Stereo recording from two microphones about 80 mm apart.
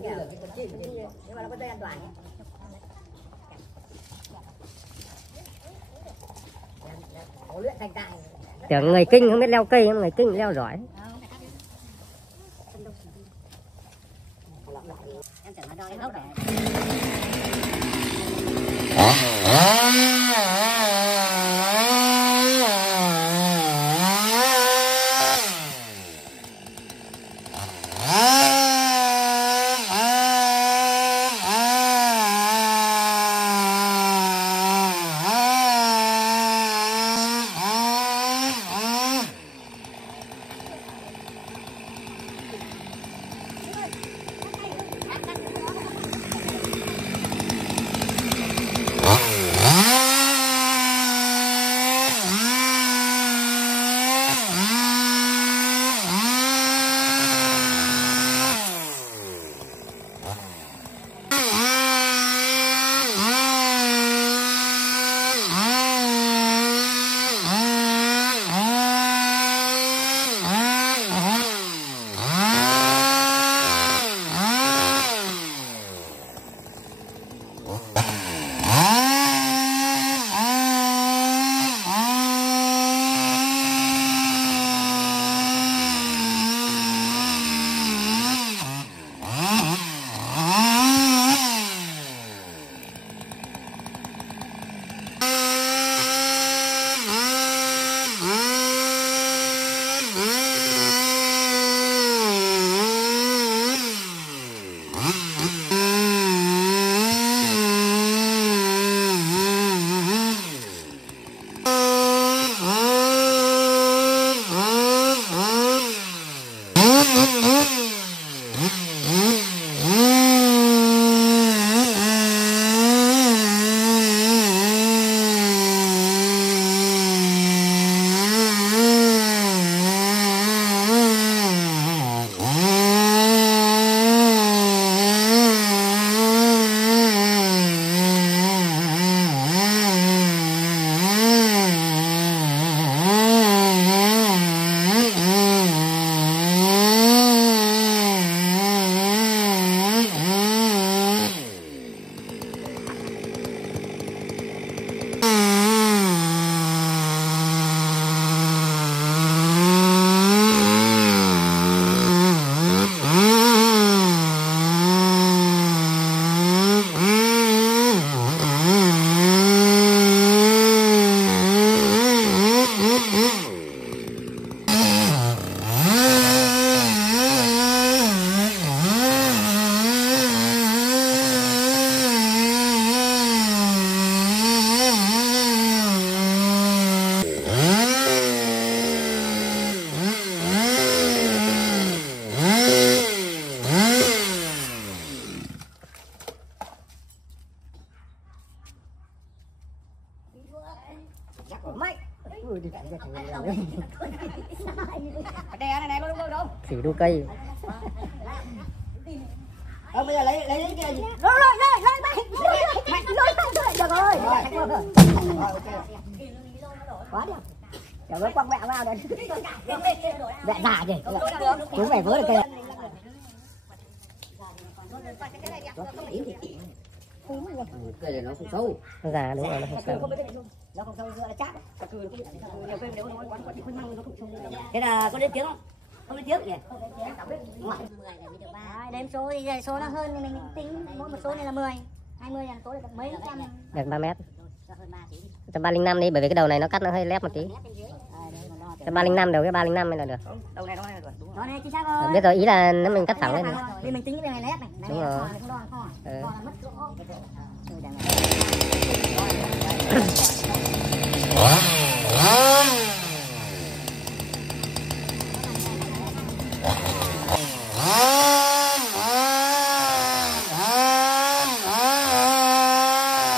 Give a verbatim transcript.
Bây giờ cái chi nhưng mà nó có dây an toàn nhé. Luyện thành tài. Tưởng người kinh không biết leo cây, người kinh leo giỏi. Em tưởng nó đo ốc để chỉ đu cây. Ờ, bây giờ lấy lấy cái kia gì? Rồi rồi rồi rồi mày. Mày lôi không được rồi. Rồi. Quá đẹp. Chờ với quăng mẹ vào đây. Mẹ già gì? Chú phải vớ được cây. Cây này nó không sâu. Nó già đúng rồi, nó không sâu. Nó không sâu nữa là chát. Thế là có đến tiếng không? Không đến tiếng nhỉ? Đếm số thì số nó hơn thì mình tính mỗi một số này là mười. hai mươi là số được mấy trăm. Được ba mét. Cho ba linh năm đi, bởi vì cái đầu này nó cắt nó hơi lép một tí. Cho ba linh năm đầu cái ba linh năm này là được. Đầu này nó này rồi. Đó này chính xác rồi. Biết rồi, ý là nếu mình cắt thẳng lên. Thì mình tính cái này lép này. Đúng rồi. Ừ.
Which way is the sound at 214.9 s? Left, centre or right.
Centre.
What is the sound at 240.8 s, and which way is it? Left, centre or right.
A woman's voice, right.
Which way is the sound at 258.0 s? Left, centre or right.
Centre.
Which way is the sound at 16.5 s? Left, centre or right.
Centre.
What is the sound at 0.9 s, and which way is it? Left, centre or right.
Speech, left.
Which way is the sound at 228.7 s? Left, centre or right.
Centre.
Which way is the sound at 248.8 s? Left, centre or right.
Centre.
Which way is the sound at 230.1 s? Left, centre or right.
Right.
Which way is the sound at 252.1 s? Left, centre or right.
Centre.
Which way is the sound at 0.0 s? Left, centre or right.
Left.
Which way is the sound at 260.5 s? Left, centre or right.
Centre.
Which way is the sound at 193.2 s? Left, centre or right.
Centre.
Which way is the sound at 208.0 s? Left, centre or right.
Centre.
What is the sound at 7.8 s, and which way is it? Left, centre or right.
Speech, left.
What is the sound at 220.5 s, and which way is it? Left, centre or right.
Speech, right.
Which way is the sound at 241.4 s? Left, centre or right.
Centre.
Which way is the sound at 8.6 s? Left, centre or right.
Centre.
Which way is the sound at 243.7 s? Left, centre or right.
Centre.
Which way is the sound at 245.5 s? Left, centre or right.
Left.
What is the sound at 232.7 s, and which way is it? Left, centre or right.
Speech, right.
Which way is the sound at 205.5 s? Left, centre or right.
Centre.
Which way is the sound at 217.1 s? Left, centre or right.
Right.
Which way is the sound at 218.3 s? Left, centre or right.
Right.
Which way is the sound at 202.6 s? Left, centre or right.
Right.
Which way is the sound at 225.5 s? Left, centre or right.
Centre.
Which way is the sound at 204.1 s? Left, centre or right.
Centre.